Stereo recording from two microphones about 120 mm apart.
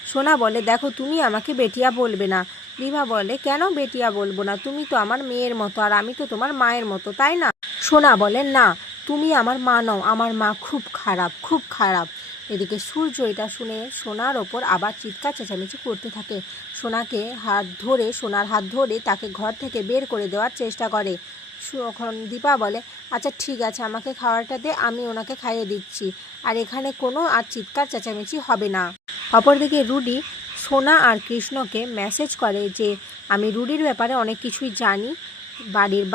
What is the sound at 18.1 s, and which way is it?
Speech, 20° left (ahead or behind).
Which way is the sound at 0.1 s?
15° left (ahead or behind).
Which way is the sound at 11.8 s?
30° left (ahead or behind).